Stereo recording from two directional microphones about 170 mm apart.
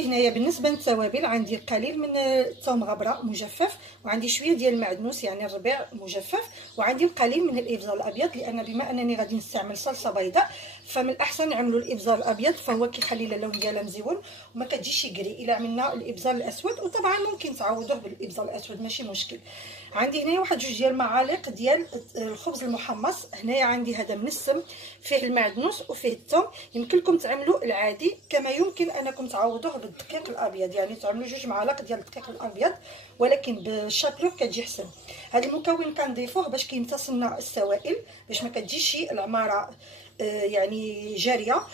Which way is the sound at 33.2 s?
40° right (ahead or behind).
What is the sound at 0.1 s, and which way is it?
A woman's voice, 40° right (ahead or behind).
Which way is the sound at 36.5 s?
40° right (ahead or behind).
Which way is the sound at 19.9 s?
40° right (ahead or behind).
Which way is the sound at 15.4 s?
40° right (ahead or behind).